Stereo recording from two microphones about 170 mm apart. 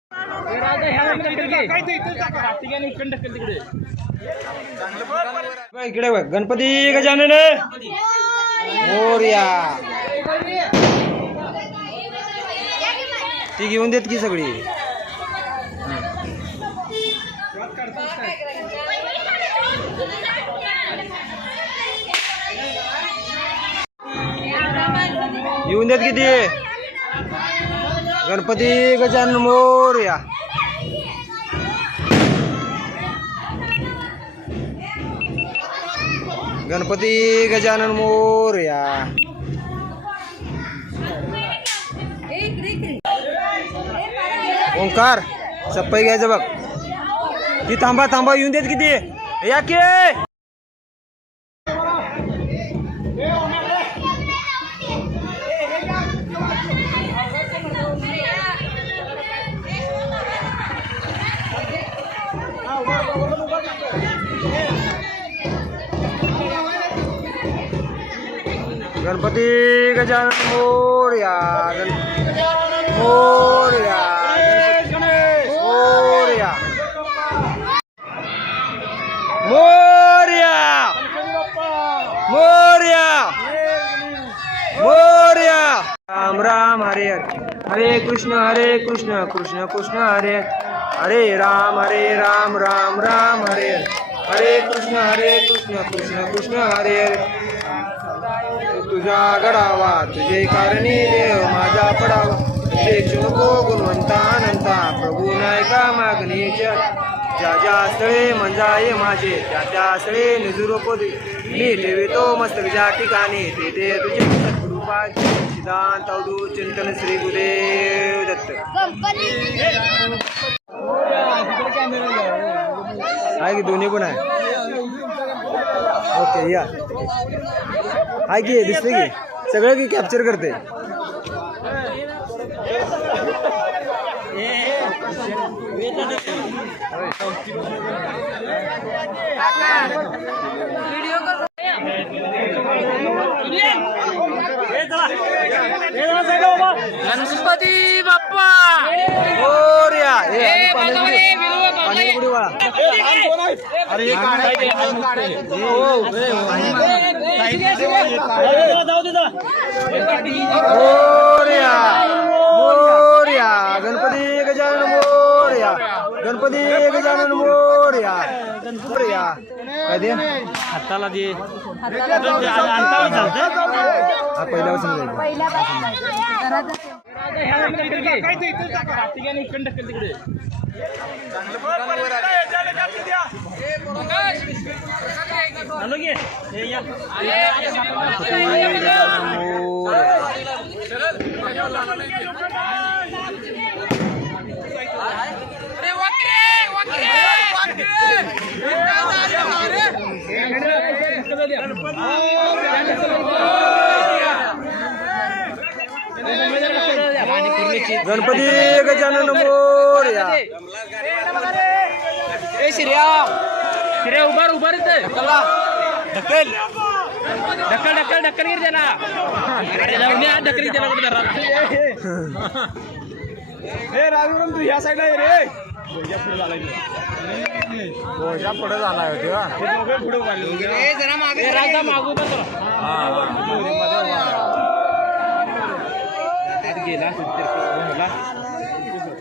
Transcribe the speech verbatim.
इकडे बघ, गणपती गजानन मोरया ती घेऊन देत की सगळी. येऊन देत किती गणपती गजानन मोरया. गणपती गजानन मोरया. ओंकार सप्पाई घ्यायचं बघ. ती थांबा थांबा येऊन देत किती या की. गणपती गजानन मोरया मोरया मोरया मोरया मोरया मोरया. राम राम हरे हरे हरे कृष्ण हरे कृष्ण कृष्ण कृष्ण हरे हरे राम हरे राम राम राम हरे हरे कृष्ण हरे कृष्ण कृष्ण कृष्ण हरे हरे. तुझा गडावा तुझे कारणी देव माझा पडावा देख नको गुणवंता अनंता प्रभू नायका मागणीच्या ज्या ज्या स्थळे मंजाये माझे त्या त्या स्थळे निजुरूपदी मी ठेवितो मस्तक ज्या ठिकाणी तेथे तुझे सद्गुरूपा सिद्धांत अवधूत चिंतन श्री गुरुदेव दत्त. आहे की दोन्ही पण आहे. ओके या आहे की दिसते की सगळं की कॅप्चर करते. गणपती बाप्पा मोरया. अरे मोरया मोरया गणपती गजानन मोरया गणपती गजानन मोरया मोरया. काय दे हाताला दे हा पहिल्यावर समजायचं. गणपती गजानन मोरया. ए श्रेया श्रेया उभार उभार ढकल ढकल ढकल ढकल गिर देना. अरे जाऊन या ढकल देना कुठे धरा. हे राघवराम तू ह्या साईडला ये रे. भोजा पुढे झाला होता हे दोघे पुढे वाढले. ए जरा मागे राजा मागू बस. हां हां गेला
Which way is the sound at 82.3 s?
5° left (ahead or behind).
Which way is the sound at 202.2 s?
75° right (ahead or behind).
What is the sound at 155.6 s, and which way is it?
Speech, 10° left (ahead or behind).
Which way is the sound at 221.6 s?
55° left (ahead or behind).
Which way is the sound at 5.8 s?
5° right (ahead or behind).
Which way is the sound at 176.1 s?
10° right (ahead or behind).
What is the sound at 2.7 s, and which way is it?
A man's voice, 80° left.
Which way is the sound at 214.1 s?
55° left (ahead or behind).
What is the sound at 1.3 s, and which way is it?
Speech, 90° right.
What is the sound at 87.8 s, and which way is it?
Speech, 5° right (ahead or behind).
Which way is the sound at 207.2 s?
65° right (ahead or behind).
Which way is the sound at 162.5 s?
20° right (ahead or behind).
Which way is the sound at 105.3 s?
5° right (ahead or behind).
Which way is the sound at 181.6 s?
20° right (ahead or behind).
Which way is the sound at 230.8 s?
70° right (ahead or behind).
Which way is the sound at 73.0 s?
15° right (ahead or behind).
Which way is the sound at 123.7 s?
5° right (ahead or behind).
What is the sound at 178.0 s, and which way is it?
Speech, 90° right.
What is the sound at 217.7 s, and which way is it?
A man's voice, 50° left (ahead or behind).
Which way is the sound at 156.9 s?
25° right (ahead or behind).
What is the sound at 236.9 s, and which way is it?
A man's voice, 55° left (ahead or behind).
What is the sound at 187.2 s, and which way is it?
Speech, 20° right (ahead or behind).